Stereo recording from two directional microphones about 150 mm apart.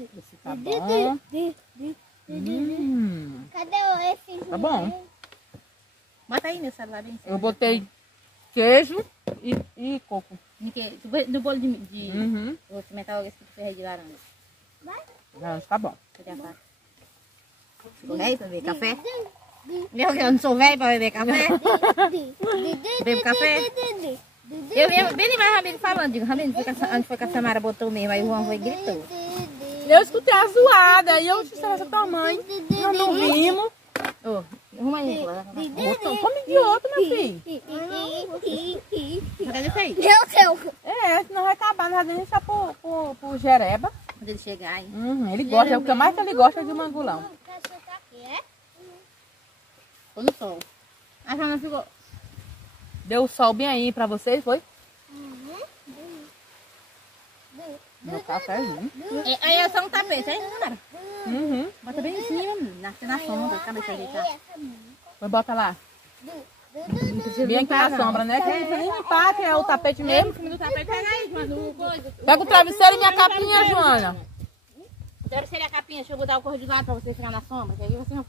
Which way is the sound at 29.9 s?
30° left (ahead or behind).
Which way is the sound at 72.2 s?
30° left (ahead or behind).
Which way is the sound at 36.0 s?
20° left (ahead or behind).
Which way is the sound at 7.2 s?
25° left (ahead or behind).